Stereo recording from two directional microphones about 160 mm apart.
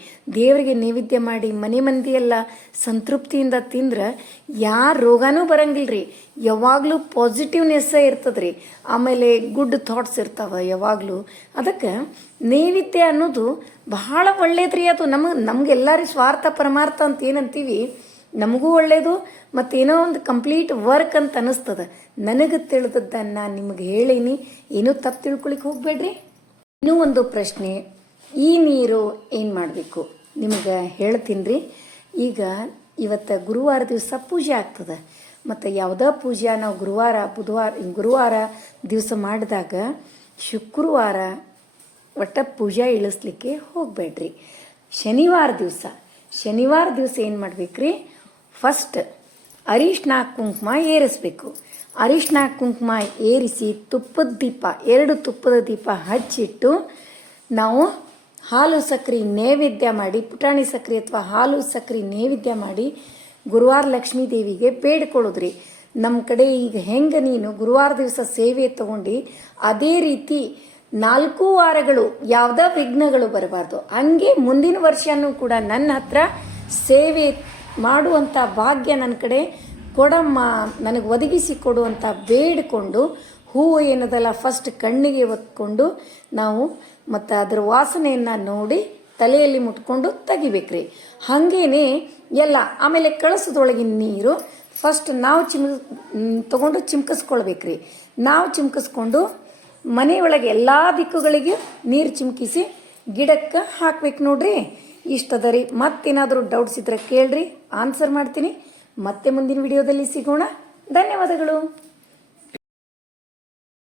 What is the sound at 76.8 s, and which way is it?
A woman's voice, 25° left (ahead or behind).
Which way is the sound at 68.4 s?
20° left (ahead or behind).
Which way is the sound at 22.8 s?
15° left (ahead or behind).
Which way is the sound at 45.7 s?
15° left (ahead or behind).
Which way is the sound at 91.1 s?
25° left (ahead or behind).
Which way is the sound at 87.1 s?
20° left (ahead or behind).